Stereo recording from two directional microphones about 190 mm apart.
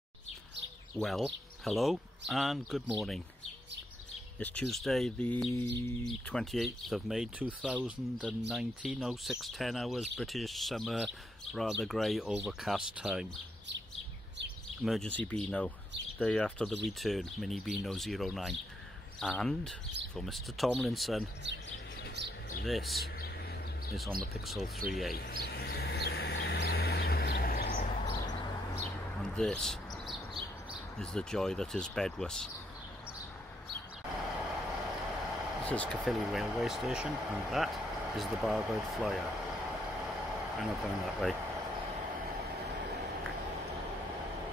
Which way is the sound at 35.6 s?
5° left (ahead or behind).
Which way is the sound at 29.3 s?
Centre (ahead or behind).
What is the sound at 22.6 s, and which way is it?
Speech, centre (ahead or behind).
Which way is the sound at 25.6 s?
55° left (ahead or behind).